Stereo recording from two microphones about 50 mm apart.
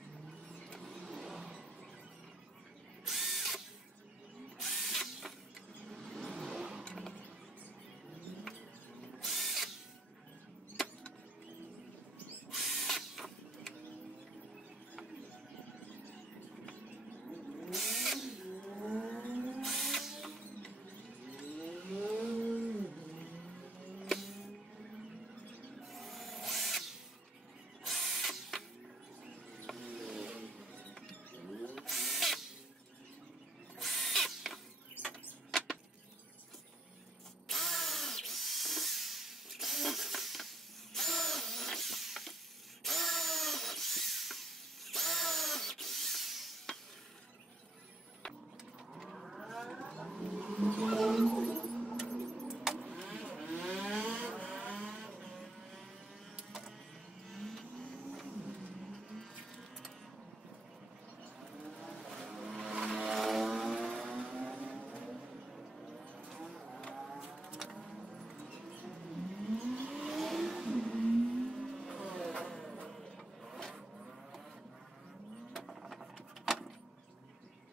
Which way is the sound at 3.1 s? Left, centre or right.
Centre.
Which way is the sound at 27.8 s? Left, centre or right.
Centre.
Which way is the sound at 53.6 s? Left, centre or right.
Centre.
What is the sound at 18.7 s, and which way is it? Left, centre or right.
Moo, centre.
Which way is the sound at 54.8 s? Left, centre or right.
Centre.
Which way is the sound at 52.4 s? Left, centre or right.
Centre.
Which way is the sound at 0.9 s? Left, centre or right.
Centre.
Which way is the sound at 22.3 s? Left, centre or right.
Centre.